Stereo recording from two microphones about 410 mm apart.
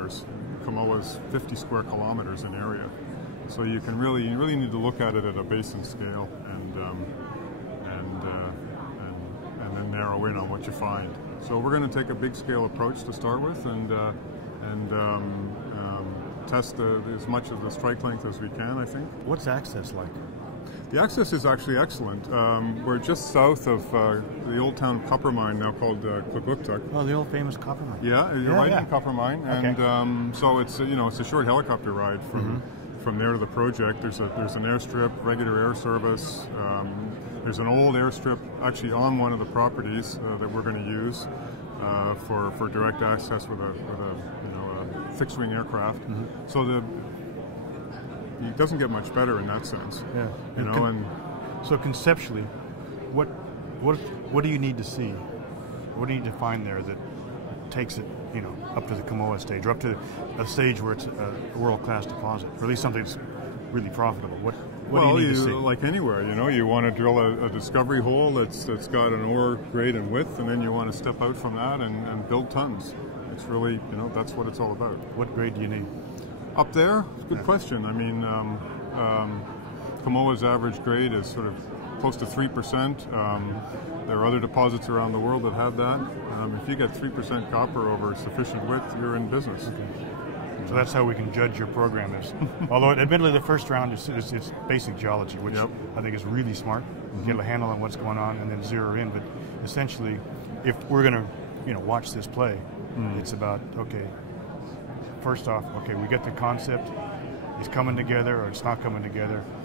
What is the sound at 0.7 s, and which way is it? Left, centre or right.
Speech, left.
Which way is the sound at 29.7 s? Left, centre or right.
Left.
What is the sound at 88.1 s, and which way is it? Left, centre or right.
Speech, left.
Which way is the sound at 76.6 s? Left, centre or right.
Left.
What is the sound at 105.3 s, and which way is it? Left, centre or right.
A man's voice, right.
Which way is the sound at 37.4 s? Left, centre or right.
Left.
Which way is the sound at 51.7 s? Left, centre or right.
Right.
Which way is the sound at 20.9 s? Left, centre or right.
Left.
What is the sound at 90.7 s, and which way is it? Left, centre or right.
A man's voice, right.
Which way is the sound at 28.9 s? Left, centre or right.
Left.